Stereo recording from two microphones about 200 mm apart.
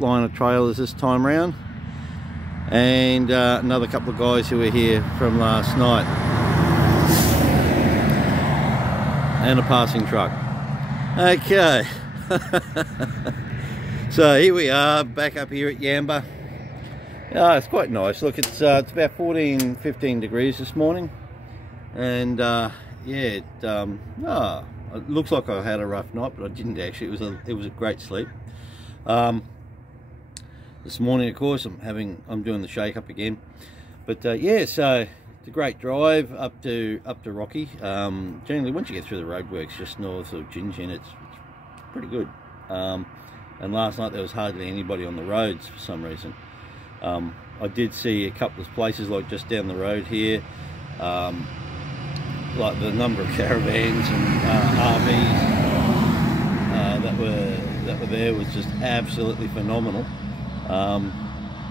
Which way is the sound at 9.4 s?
5° right (ahead or behind).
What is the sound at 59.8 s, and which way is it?
Vehicle, 20° left (ahead or behind).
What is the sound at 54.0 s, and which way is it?
Speech, 50° right (ahead or behind).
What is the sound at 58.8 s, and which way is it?
Speech, 5° right (ahead or behind).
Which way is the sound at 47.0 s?
5° right (ahead or behind).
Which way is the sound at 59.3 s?
20° left (ahead or behind).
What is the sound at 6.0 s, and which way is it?
Speech, 15° left (ahead or behind).